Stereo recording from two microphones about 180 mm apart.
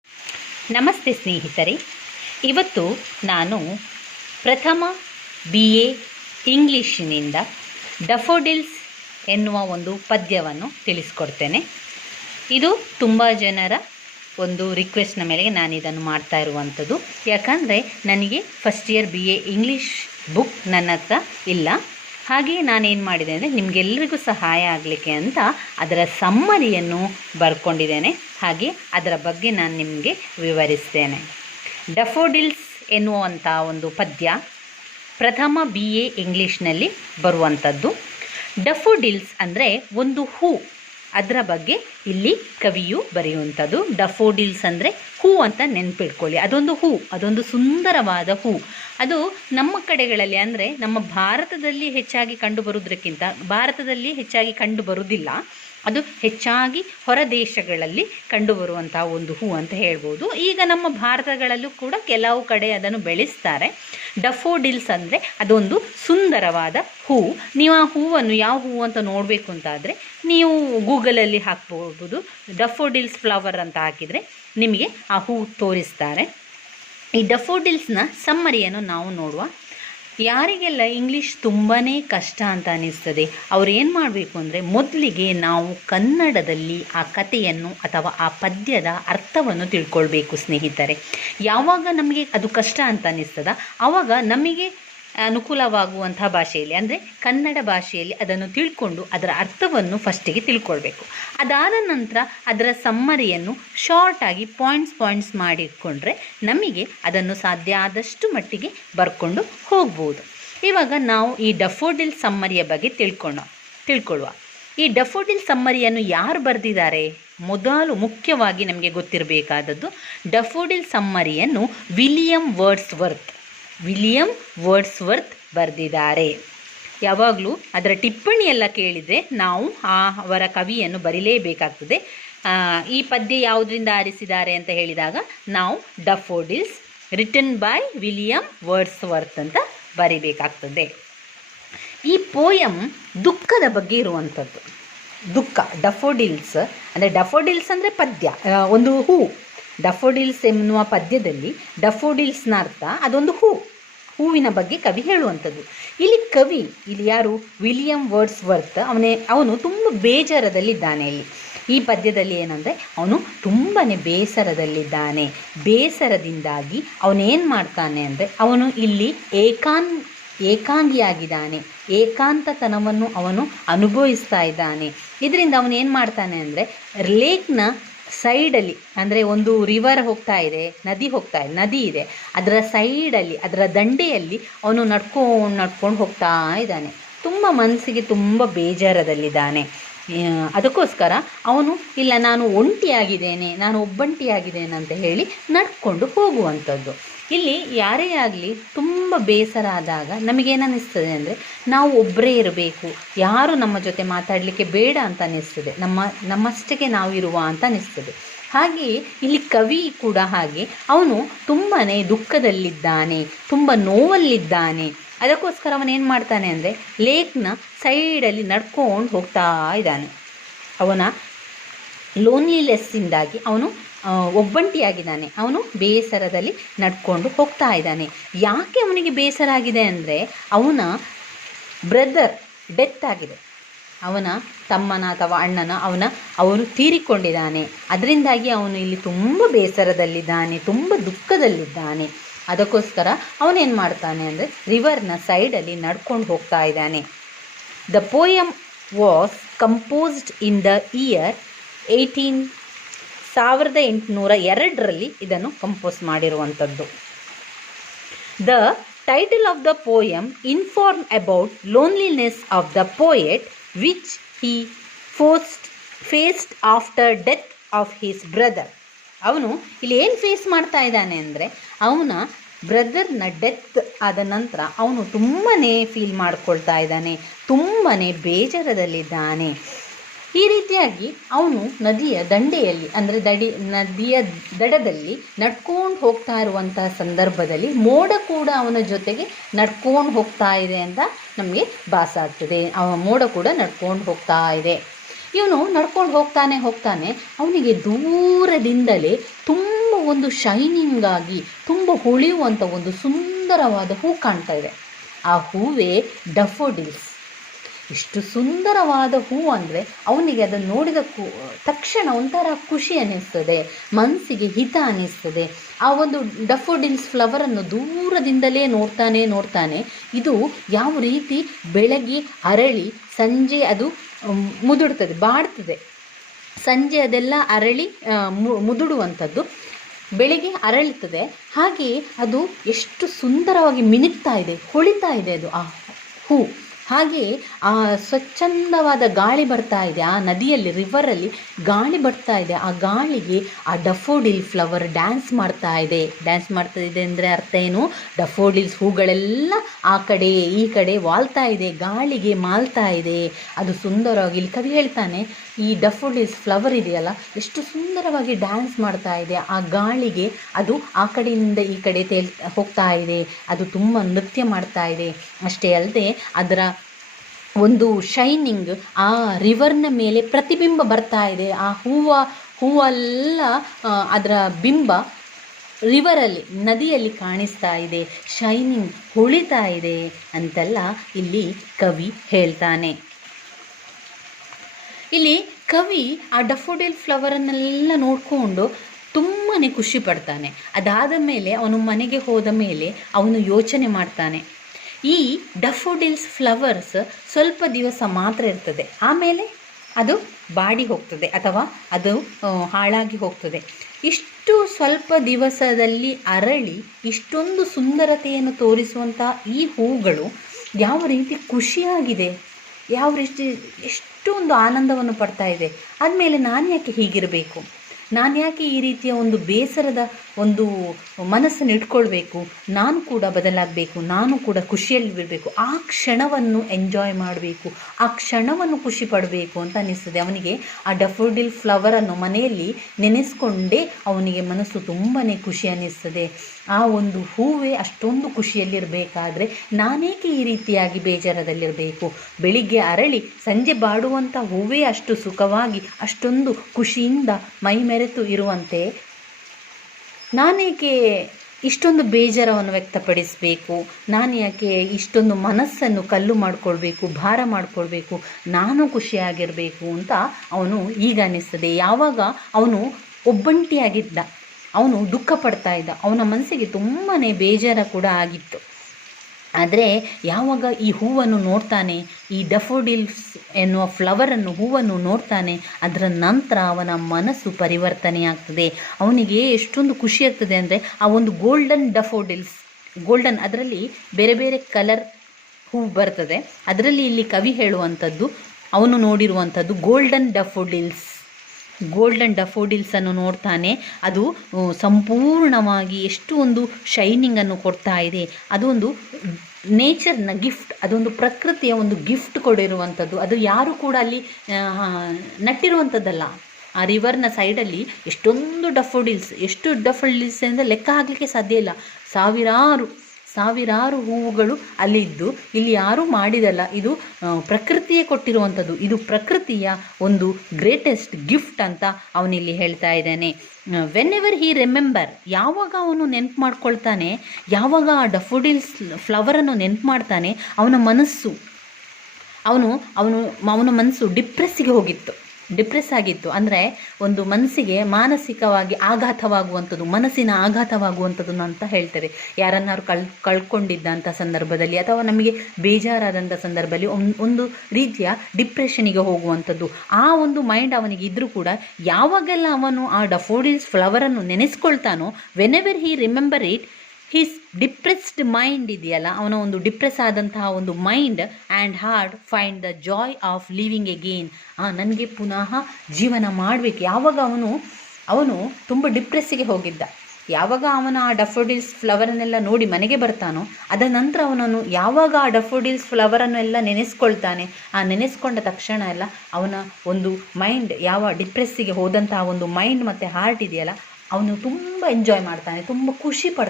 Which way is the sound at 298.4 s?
25° left (ahead or behind).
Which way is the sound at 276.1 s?
20° left (ahead or behind).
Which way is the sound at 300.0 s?
20° left (ahead or behind).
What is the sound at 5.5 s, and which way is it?
Sizzle, 5° left (ahead or behind).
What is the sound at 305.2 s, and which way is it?
A woman's voice, 25° left (ahead or behind).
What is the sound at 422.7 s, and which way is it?
Speech, 20° left (ahead or behind).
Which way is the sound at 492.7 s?
25° left (ahead or behind).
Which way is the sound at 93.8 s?
10° left (ahead or behind).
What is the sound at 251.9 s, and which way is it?
A child's voice, 25° right (ahead or behind).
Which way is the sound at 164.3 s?
20° left (ahead or behind).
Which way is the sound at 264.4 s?
60° left (ahead or behind).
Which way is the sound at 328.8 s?
20° left (ahead or behind).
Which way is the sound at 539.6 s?
20° left (ahead or behind).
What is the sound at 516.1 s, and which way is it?
Speech, 20° left (ahead or behind).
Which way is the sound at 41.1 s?
15° left (ahead or behind).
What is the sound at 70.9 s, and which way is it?
Speech, 10° left (ahead or behind).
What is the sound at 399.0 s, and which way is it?
Speech, 20° left (ahead or behind).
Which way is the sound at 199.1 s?
15° left (ahead or behind).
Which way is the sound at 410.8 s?
20° left (ahead or behind).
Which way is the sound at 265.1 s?
20° left (ahead or behind).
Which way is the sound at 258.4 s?
10° left (ahead or behind).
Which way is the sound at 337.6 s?
25° left (ahead or behind).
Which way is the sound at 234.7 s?
20° left (ahead or behind).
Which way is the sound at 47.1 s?
15° left (ahead or behind).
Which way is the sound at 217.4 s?
20° left (ahead or behind).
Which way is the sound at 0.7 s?
10° left (ahead or behind).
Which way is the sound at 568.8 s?
15° left (ahead or behind).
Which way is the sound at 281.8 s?
20° left (ahead or behind).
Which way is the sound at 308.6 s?
20° left (ahead or behind).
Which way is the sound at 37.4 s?
15° left (ahead or behind).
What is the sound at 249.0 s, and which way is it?
Speech, 10° left (ahead or behind).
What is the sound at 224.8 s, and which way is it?
A woman's voice, 20° left (ahead or behind).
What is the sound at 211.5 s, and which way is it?
A woman's voice, 10° left (ahead or behind).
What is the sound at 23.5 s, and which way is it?
Speech, 5° left (ahead or behind).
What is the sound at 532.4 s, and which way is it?
Speech, 25° left (ahead or behind).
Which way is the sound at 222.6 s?
10° left (ahead or behind).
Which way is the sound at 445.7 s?
20° left (ahead or behind).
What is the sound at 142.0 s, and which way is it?
Speech, 10° left (ahead or behind).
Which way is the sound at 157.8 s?
20° left (ahead or behind).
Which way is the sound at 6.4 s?
10° left (ahead or behind).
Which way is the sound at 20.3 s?
5° left (ahead or behind).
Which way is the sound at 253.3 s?
10° left (ahead or behind).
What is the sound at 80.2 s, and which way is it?
Speech, 15° left (ahead or behind).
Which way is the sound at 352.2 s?
25° left (ahead or behind).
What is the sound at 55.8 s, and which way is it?
A woman's voice, 5° left (ahead or behind).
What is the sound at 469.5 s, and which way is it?
Speech, 25° left (ahead or behind).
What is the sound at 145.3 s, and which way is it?
Speech, 15° left (ahead or behind).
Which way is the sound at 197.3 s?
5° left (ahead or behind).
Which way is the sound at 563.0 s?
25° left (ahead or behind).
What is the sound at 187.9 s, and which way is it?
Speech, 20° left (ahead or behind).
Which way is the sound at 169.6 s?
20° left (ahead or behind).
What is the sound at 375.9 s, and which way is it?
A woman's voice, 30° left (ahead or behind).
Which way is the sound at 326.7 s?
25° left (ahead or behind).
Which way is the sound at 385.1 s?
20° left (ahead or behind).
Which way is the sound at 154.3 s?
20° left (ahead or behind).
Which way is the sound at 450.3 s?
20° left (ahead or behind).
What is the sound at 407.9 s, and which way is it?
Speech, 20° left (ahead or behind).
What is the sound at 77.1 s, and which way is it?
Speech, 10° left (ahead or behind).